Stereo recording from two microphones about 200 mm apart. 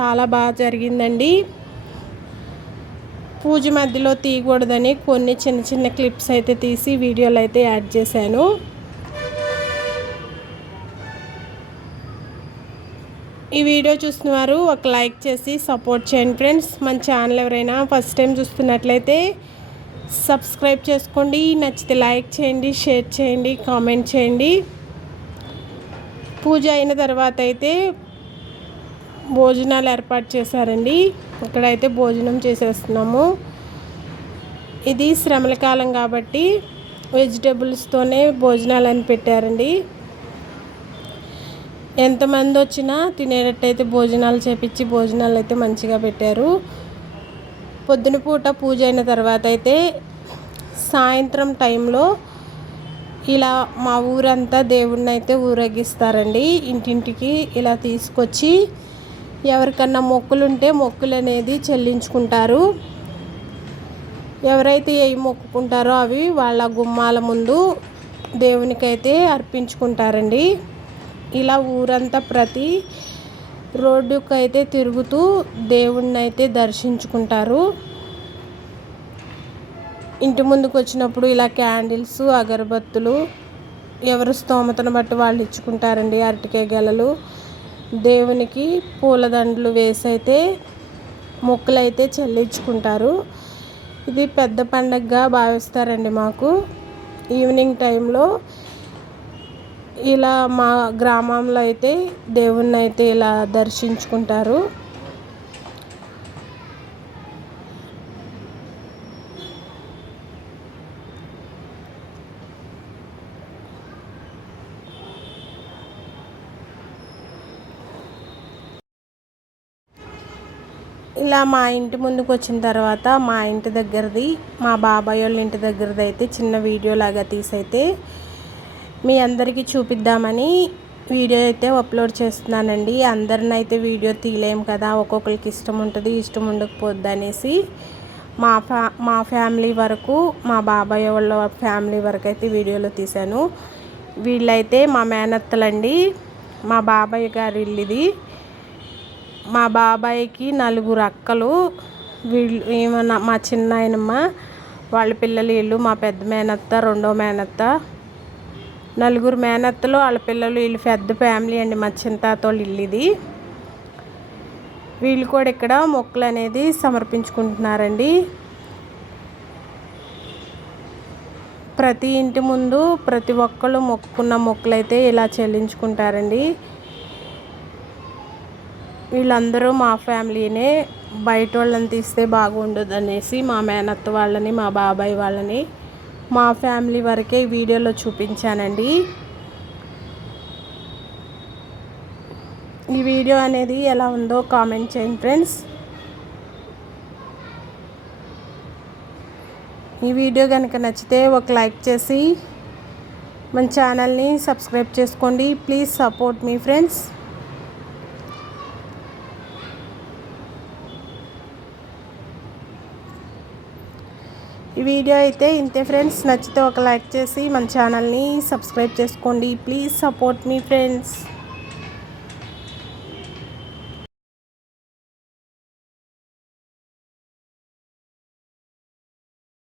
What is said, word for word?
చాలా బాగా జరిగిందండి. పూజ మధ్యలో తీయకూడదని కొన్ని చిన్న చిన్న క్లిప్స్ అయితే తీసి వీడియోలు అయితే యాడ్ చేశాను. ఈ వీడియో చూస్తున్న వారు ఒక లైక్ చేసి సపోర్ట్ చేయండి ఫ్రెండ్స్. మన ఛానల్ ఎవరైనా ఫస్ట్ టైం చూస్తున్నట్లయితే సబ్స్క్రైబ్ చేసుకోండి. నచ్చితే లైక్ చేయండి, షేర్ చేయండి, కామెంట్ చేయండి. పూజ అయిన తర్వాత అయితే భోజనాలు ఏర్పాటు చేశారండి. ఇక్కడైతే భోజనం చేసేస్తున్నాము. ఇది శ్రమల కాలం కాబట్టి వెజిటేబుల్స్తోనే భోజనాలు అని పెట్టారండి. ఎంతమంది వచ్చినా తినేటట్టయితే భోజనాలు చేపించి భోజనాలు అయితే మంచిగా పెట్టారు. పొద్దున పూట పూజ అయిన తర్వాత అయితే సాయంత్రం టైంలో ఇలా మా ఊరంతా దేవుడిని అయితే ఊరేగిస్తారండి. ఇంటింటికి ఇలా తీసుకొచ్చి ఎవరికన్నా మొక్కులు ఉంటే మొక్కులు అనేది చెల్లించుకుంటారు. ఎవరైతే ఏ మొక్కుకుంటారో అవి వాళ్ళ గుమ్మాల ముందు దేవునికైతే అర్పించుకుంటారండి. ఇలా ఊరంతా ప్రతి రోడ్డుకు అయితే తిరుగుతూ దేవుణ్ణి అయితే దర్శించుకుంటారు. ఇంటి ముందుకు వచ్చినప్పుడు ఇలా క్యాండిల్స్, అగరబత్తులు ఎవరు స్తోమతను బట్టి వాళ్ళు ఇచ్చుకుంటారండి. అరటికాయ గెలలు, దేవునికి పూలదండలు వేసి అయితే మొక్కులు అయితే చెల్లించుకుంటారు. ఇది పెద్ద పండగగా భావిస్తారండి. మాకు ఈవినింగ్ టైంలో ఇలా మా గ్రామంలో అయితే దేవుణ్ణి అయితే ఇలా దర్శించుకుంటారు. ఇలా మా ఇంటి ముందుకు వచ్చిన తర్వాత మా ఇంటి దగ్గరది, మా బాబాయ్ వాళ్ళ ఇంటి దగ్గరది అయితే చిన్న వీడియో లాగా తీసైతే మీ అందరికీ చూపిద్దామని వీడియో అయితే అప్లోడ్ చేస్తున్నానండి. అందరిని అయితే వీడియో తీయలేము కదా, ఒక్కొక్కరికి ఇష్టం ఉంటుంది, ఇష్టం ఉండకపోద్ది అనేసి మా ఫ్యా మా ఫ్యామిలీ వరకు, మా బాబాయ్ వాళ్ళ ఫ్యామిలీ వరకు అయితే వీడియోలో తీశాను. వీళ్ళైతే మా మేనత్తలండి. మా బాబాయ్ గారి ఇల్లు ఇది. మా బాబాయ్కి నలుగురు అక్కలు, వీళ్ళు ఏమన్నా మా చిన్న ఆయనమ్మ వాళ్ళ పిల్లలు, వీళ్ళు మా పెద్ద మేనత్త, రెండో మేనత్త, నలుగురు మేనత్తలు వాళ్ళ పిల్లలు. వీళ్ళు పెద్ద ఫ్యామిలీ అండి. మా చిన్న తాత వాళ్ళ ఇల్లు ఇది. వీళ్ళు కూడా ఇక్కడ మొక్కలు అనేది సమర్పించుకుంటున్నారండి. ప్రతి ఇంటి ముందు ప్రతి ఒక్కళ్ళు మొక్కుకున్న మొక్కలు అయితే ఇలా చెల్లించుకుంటారండి. వీళ్ళందరూ మా ఫ్యామిలీనే. బయట వాళ్ళని తీస్తే బాగుండదు అనేసి మా మేనత్త వాళ్ళని, మా బాబాయ్ వాళ్ళని, మా ఫ్యామిలీ వరకే వీడియోలో చూపించానండి. ఈ వీడియో అనేది ఎలా ఉందో కామెంట్ చేయండి ఫ్రెండ్స్. ఈ వీడియో కనుక నచ్చితే ఒక లైక్ చేసి మన ఛానల్ని సబ్స్క్రైబ్ చేసుకోండి. Please support me friends. ఈ వీడియో అయితే ఇంతే ఫ్రెండ్స్. నచ్చితే ఒక లైక్ చేసి మన ఛానల్ని సబ్స్క్రైబ్ చేసుకోండి. Please support me friends.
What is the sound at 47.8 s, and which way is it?
Speech, 20° right (ahead or behind).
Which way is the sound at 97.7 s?
20° right (ahead or behind).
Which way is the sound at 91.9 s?
20° right (ahead or behind).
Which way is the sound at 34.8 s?
25° right (ahead or behind).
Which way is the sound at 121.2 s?
15° right (ahead or behind).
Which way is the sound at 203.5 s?
15° right (ahead or behind).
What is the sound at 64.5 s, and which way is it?
Speech, 20° right (ahead or behind).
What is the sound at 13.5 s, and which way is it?
A woman's voice, 25° right (ahead or behind).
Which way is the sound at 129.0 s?
15° right (ahead or behind).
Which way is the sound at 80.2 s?
15° right (ahead or behind).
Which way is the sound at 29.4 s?
25° right (ahead or behind).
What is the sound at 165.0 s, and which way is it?
A woman's voice, 5° right (ahead or behind).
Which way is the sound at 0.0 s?
25° right (ahead or behind).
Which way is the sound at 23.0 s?
30° right (ahead or behind).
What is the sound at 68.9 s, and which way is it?
Speech, 20° right (ahead or behind).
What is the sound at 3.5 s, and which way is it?
A woman's voice, 20° right (ahead or behind).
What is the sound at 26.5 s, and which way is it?
A woman's voice, 25° right (ahead or behind).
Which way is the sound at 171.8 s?
10° right (ahead or behind).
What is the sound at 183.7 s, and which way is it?
A woman's voice, 5° right (ahead or behind).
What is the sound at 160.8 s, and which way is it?
A woman's voice, 10° right (ahead or behind).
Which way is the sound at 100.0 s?
20° right (ahead or behind).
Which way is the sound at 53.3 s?
20° right (ahead or behind).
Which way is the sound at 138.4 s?
10° right (ahead or behind).